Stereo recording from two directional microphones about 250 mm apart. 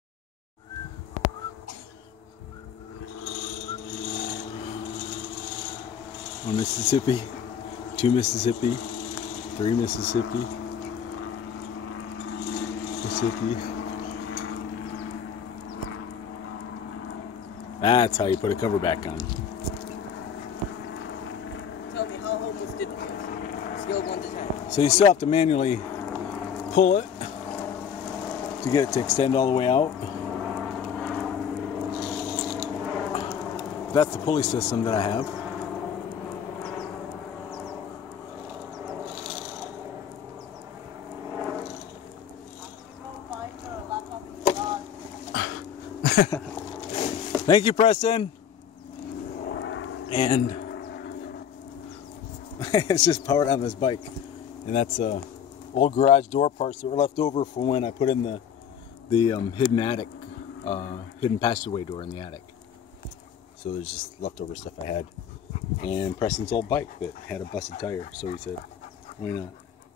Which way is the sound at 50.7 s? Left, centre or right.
Left.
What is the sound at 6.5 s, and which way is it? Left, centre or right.
Speech, left.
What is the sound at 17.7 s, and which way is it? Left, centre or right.
Speech, centre.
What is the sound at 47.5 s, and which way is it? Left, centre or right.
Speech, centre.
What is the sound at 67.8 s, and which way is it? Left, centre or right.
Speech, centre.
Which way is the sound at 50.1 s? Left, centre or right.
Left.